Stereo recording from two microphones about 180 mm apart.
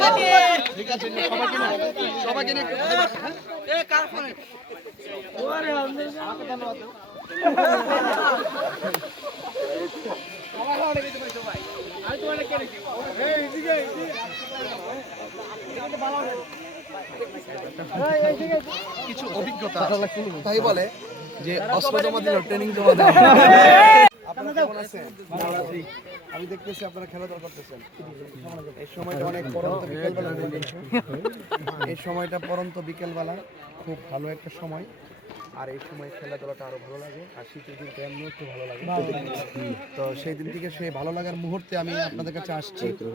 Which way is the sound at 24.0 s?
50° right (ahead or behind).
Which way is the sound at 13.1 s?
35° left (ahead or behind).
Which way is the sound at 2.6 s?
75° right (ahead or behind).